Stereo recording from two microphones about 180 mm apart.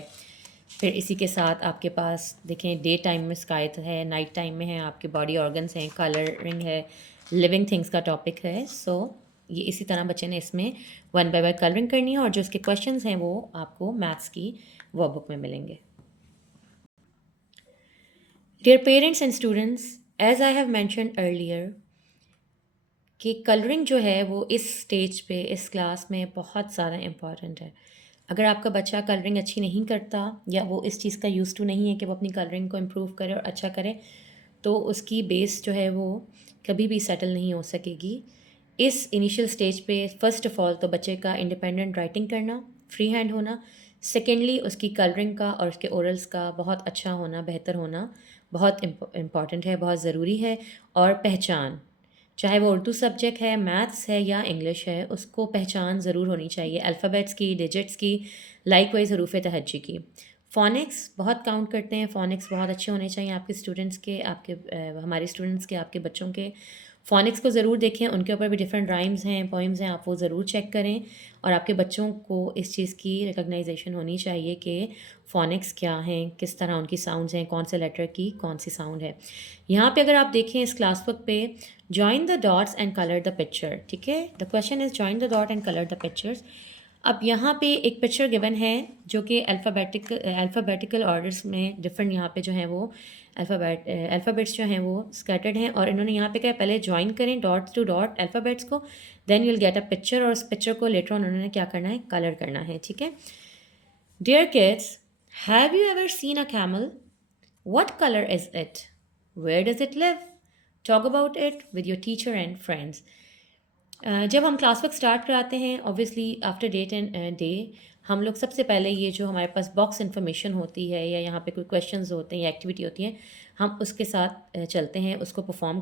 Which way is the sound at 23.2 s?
45° right (ahead or behind).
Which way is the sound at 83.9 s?
40° right (ahead or behind).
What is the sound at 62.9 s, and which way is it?
A woman's voice, 45° right (ahead or behind).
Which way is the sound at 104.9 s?
40° right (ahead or behind).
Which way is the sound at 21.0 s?
45° right (ahead or behind).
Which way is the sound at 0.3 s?
45° right (ahead or behind).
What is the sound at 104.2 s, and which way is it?
Speech, 40° right (ahead or behind).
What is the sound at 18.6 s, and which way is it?
Speech, 40° right (ahead or behind).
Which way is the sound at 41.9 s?
45° right (ahead or behind).